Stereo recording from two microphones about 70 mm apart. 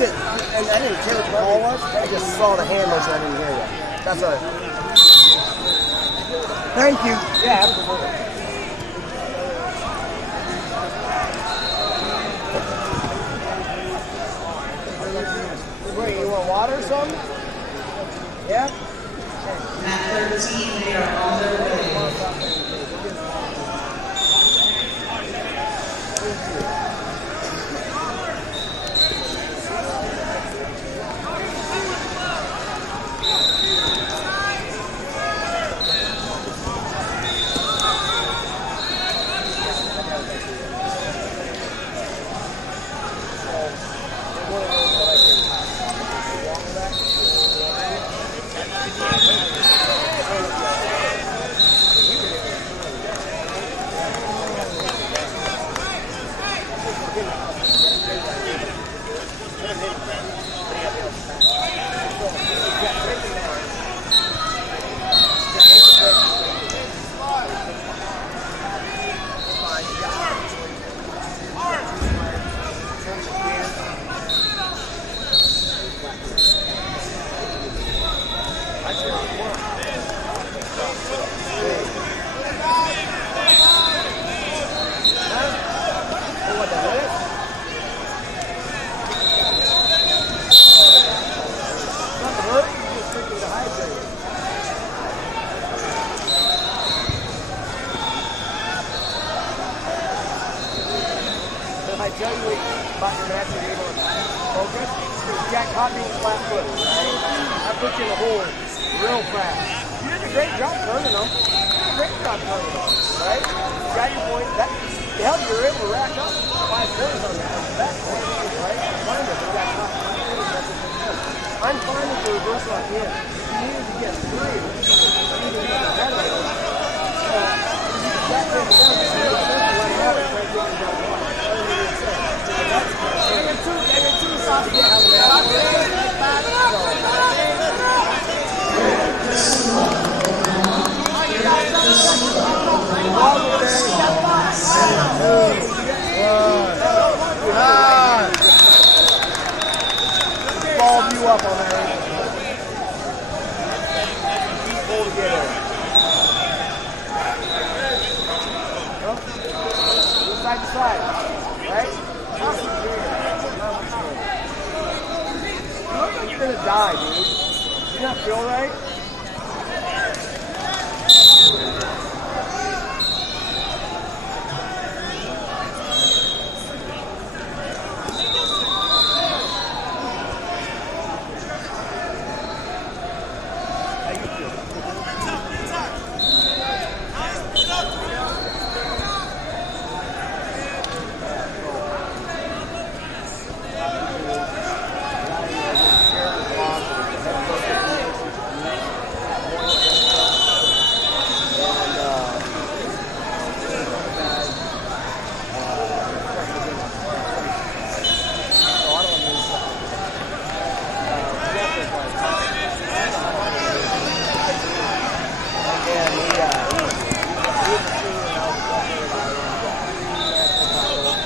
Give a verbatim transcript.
And I didn't care what the call was. I just saw the hand motion. I didn't hear that. That's all right. Thank you. Yeah, absolutely. Wait, you want water or something? Yeah? At thirteen, they are on their way. I tell you about your match being able to focus, because Jack caught me flat foot, right? I put you in the hole real fast. You did a great job turning them. You did a great job turning them, right? You got your point. That, hell, you were able to rack up five points on that, that point, right? I'm fine with it. I'm fine with the reversal on him. You needed to get three. You needed to get ahead of him. So, you got to get down. You got to get down. Balled you up on that. Pull together. Side to side, right? You look like you're gonna die, dude. You not feel right?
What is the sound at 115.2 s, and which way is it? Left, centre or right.
Speech, right.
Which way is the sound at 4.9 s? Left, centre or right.
Centre.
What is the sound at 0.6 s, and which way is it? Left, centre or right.
Speech, right.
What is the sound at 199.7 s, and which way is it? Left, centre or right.
Fire alarm, centre.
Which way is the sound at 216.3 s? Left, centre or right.
Centre.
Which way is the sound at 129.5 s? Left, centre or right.
Right.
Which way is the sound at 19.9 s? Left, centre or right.
Centre.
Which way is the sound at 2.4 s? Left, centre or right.
Right.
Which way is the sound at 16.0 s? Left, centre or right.
Right.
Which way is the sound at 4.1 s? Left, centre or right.
Right.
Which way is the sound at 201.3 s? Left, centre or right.
Centre.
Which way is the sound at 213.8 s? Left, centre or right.
Left.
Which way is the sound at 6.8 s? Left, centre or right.
Right.